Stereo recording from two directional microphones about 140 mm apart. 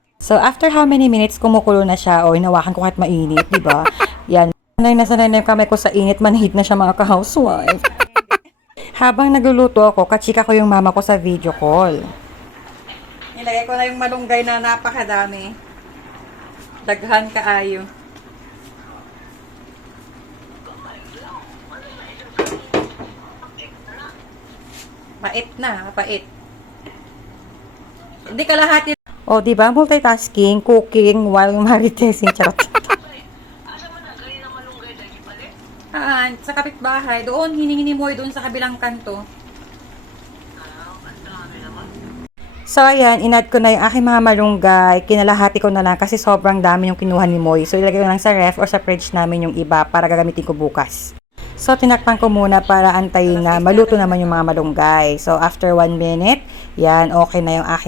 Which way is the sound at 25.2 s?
25° right (ahead or behind).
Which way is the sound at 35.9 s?
25° right (ahead or behind).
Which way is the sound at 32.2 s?
Centre (ahead or behind).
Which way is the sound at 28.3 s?
25° right (ahead or behind).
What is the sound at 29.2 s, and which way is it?
A woman's voice, 25° left (ahead or behind).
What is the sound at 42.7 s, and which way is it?
A woman's voice, 30° left (ahead or behind).